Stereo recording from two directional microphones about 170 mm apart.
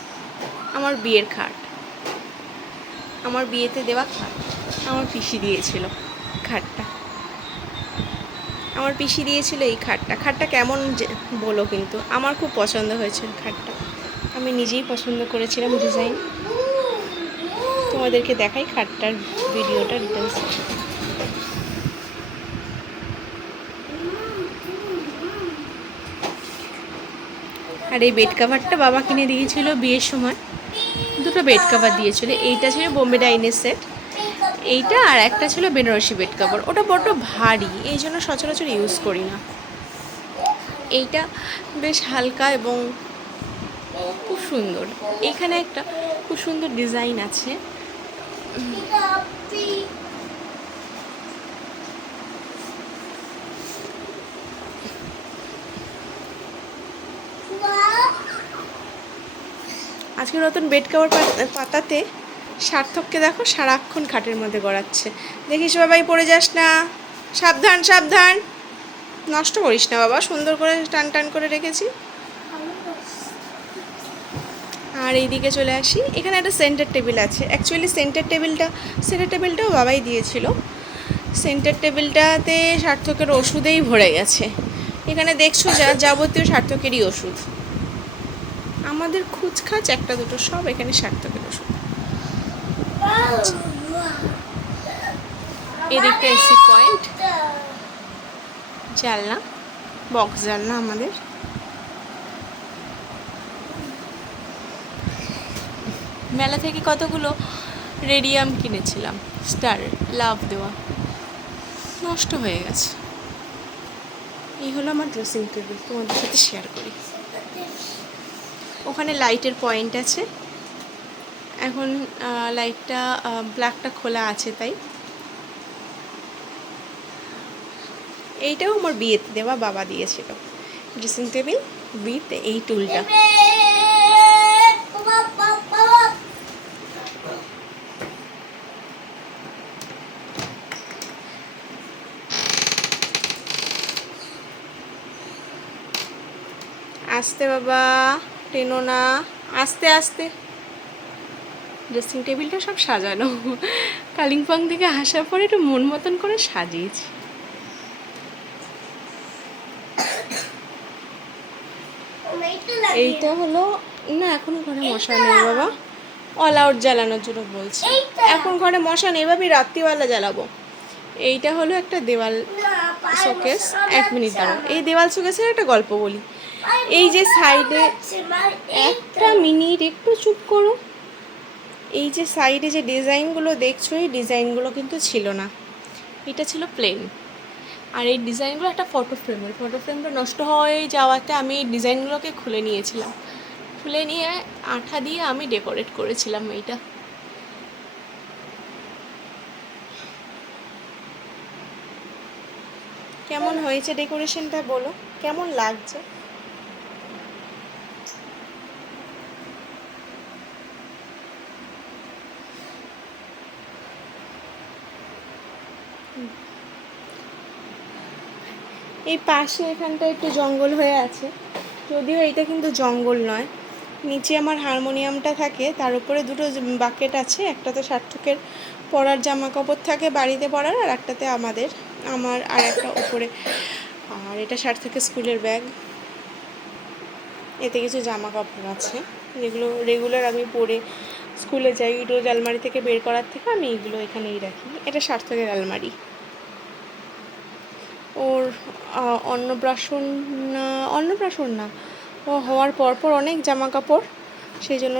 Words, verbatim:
আমার বিয়ের খাট, আমার বিয়েতে দেওয়া খাট আমার পিসি দিয়েছিল। খাটটা আমার পিসি দিয়েছিল এই খাটটা। খাটটা কেমন বলো, কিন্তু আমার খুব পছন্দ হয়েছে খাটটা। আমি নিজেই পছন্দ করেছিলাম ডিজাইন। তোমাদেরকে দেখাই খাটটার ভিডিওটা ডিটেলস। আর এই বেড কাভারটা বাবা কিনে দিয়েছিল বিয়ের সময়। দুটো বেড কাভার দিয়েছিল, এইটা ছিল বোম্বে ডাইনের সেট, এইটা আর একটা ছিল বেনারসি বেড কাভার। ওটা বড্ড ভারী, এই জন্য সচরাচর ইউজ করি না। এইটা বেশ হালকা এবং খুব সুন্দর। এখানে একটা খুব সুন্দর ডিজাইন আছে। আজকে নতুন বেড কাভার পাতাতে সার্থককে দেখো সারাক্ষণ খাটের মধ্যে গড়াচ্ছে। দেখিস বাবাই পড়ে যাস না, সাবধান সাবধান, নষ্ট করিস না বাবা, সুন্দর করে টান টান করে রেখেছি। আর এইদিকে চলে আসি, এখানে একটা সেন্টার টেবিল আছে। অ্যাকচুয়ালি সেন্টার টেবিলটা সেন্টার টেবিলটাও বাবাই দিয়েছিল। সেন্টার টেবিলটাতে সার্থকের ওষুধেই ভরে গেছে। এখানে দেখছো যা যাবতীয় সার্থকেরই ওষুধ, আমাদের খুচখাচ একটা দুটো সব এখানে সার্থকের ওষুধ। এদিকটা এসি পয়েন্ট, জানলা, বক্স জানলা আমাদের। মেলা থেকে কতগুলো রেডিয়াম কিনেছিলাম, স্টার লাভ দেওয়া, নষ্ট হয়ে গেছে। এই হলো আমার ড্রেসিং টেবিল, তোমাদের সাথে শেয়ার করি। ওখানে লাইটের পয়েন্ট আছে, এখন লাইটটা ব্ল্যাকটা খোলা আছে তাই। এইটাও আমার বিয়েতে দেওয়া, বাবা দিয়েছিল ড্রেসিং টেবিল উইথ এই টুলটা। আস্তে বাবা, টেনো না, আস্তে আস্তে। ড্রেসিং টেবিলটা সব সাজানো, কালিম্পং থেকে আসার পরে একটু মন মতন করে সাজিয়েছি। এইটা হলো না, এখন ঘরে মশা নেই বাবা, অল আউট জ্বালানোর জন্য বলছি। এখন ঘরে মশা নেই বাবা, রাত্রিবেলা জ্বালাবো। এইটা হলো একটা দেওয়াল শোকেস। এক মিনিট দাঁড়াও, এই দেওয়াল শোকেসের একটা গল্প বলি। এই যে সাইডে, একটা মিনিট একটু চুপ করো। এই যে সাইডে যে ডিজাইনগুলো দেখছো, এই ডিজাইনগুলো কিন্তু ছিল না, এটা ছিল প্লেন। আর এই ডিজাইনগুলো একটা ফটো ফ্রেমের, ফটো ফ্রেমটা নষ্ট হয়ে যাওয়াতে আমি এই ডিজাইনগুলোকে খুলে নিয়েছিলাম। খুলে নিয়ে আঠা দিয়ে আমি ডেকোরেট করেছিলাম এইটা। কেমন হয়েছে ডেকোরেশনটা বলো, কেমন লাগছে? এই পাশে এখানটা একটু জঙ্গল হয়ে আছে, যদিও এইটা কিন্তু জঙ্গল নয়। নিচে আমার হারমোনিয়ামটা থাকে, তার উপরে দুটো বাকেট আছে, একটাতে সার্থকের পরার জামা কাপড় থাকে বাড়িতে পরার, আর একটাতে আমাদের আমার আর একটা উপরে। আর এটা সার্থকের স্কুলের ব্যাগ, এতে কিছু জামা কাপড় আছে যেগুলো রেগুলার আমি পরে স্কুলে যাই। রোজ আলমারি থেকে বের করার থেকে আমি এইগুলো এখানেই রাখি। এটা সার্থকের আলমারি। ওর অন্নপ্রাশন না অন্নপ্রাশন না ও হওয়ার পরপর অনেক জামা কাপড়, সেই জন্য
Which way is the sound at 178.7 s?
25° right (ahead or behind).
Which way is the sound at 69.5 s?
Centre (ahead or behind).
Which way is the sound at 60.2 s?
10° right (ahead or behind).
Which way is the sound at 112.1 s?
5° left (ahead or behind).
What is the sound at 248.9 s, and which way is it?
Speech, 5° right (ahead or behind).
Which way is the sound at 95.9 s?
5° left (ahead or behind).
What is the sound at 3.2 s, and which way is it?
Speech, 5° right (ahead or behind).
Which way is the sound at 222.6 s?
15° right (ahead or behind).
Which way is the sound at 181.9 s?
10° right (ahead or behind).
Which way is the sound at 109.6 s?
Centre (ahead or behind).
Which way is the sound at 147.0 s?
5° right (ahead or behind).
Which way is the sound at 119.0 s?
Centre (ahead or behind).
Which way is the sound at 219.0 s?
5° right (ahead or behind).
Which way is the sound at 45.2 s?
5° right (ahead or behind).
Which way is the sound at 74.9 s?
Centre (ahead or behind).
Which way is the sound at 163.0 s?
15° right (ahead or behind).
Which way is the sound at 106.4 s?
5° left (ahead or behind).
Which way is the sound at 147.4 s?
5° right (ahead or behind).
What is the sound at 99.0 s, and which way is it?
Speech, 5° left (ahead or behind).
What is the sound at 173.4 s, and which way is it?
A woman's voice, 5° right (ahead or behind).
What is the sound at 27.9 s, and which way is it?
A woman's voice, 10° right (ahead or behind).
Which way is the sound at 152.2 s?
5° right (ahead or behind).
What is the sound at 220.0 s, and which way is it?
A woman's voice, 25° right (ahead or behind).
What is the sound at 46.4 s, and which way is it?
Speech, 10° right (ahead or behind).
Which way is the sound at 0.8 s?
5° right (ahead or behind).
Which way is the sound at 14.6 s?
Centre (ahead or behind).